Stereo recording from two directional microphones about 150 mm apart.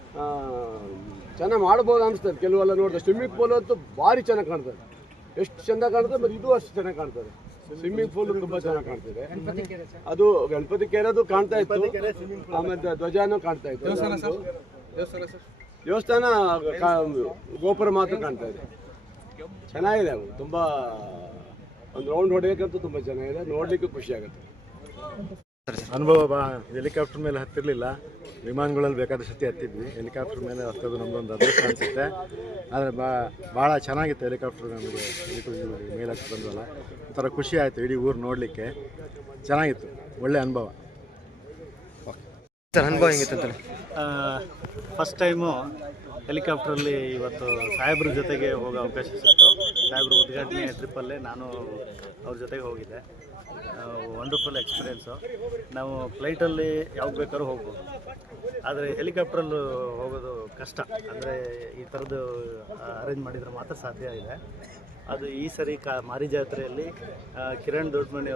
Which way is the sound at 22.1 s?
10° right (ahead or behind).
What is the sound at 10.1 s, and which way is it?
Speech, 10° right (ahead or behind).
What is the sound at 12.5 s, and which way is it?
A man's voice, 5° right (ahead or behind).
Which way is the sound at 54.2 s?
5° right (ahead or behind).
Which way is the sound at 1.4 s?
5° right (ahead or behind).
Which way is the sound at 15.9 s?
10° right (ahead or behind).